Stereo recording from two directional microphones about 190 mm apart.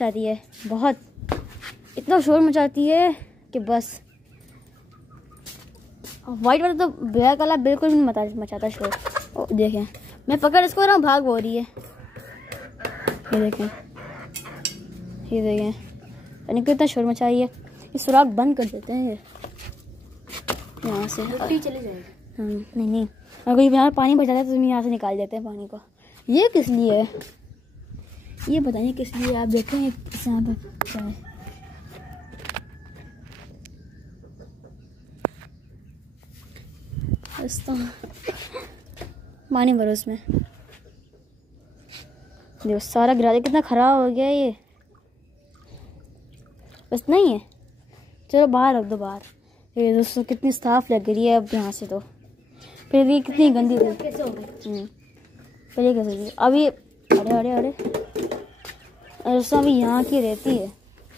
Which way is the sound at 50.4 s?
25° right (ahead or behind).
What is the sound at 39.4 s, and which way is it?
A woman's voice, 30° right (ahead or behind).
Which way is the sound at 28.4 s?
10° left (ahead or behind).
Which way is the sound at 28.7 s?
35° left (ahead or behind).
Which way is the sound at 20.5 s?
5° left (ahead or behind).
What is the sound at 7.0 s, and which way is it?
A woman's voice, 15° left (ahead or behind).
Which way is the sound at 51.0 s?
5° right (ahead or behind).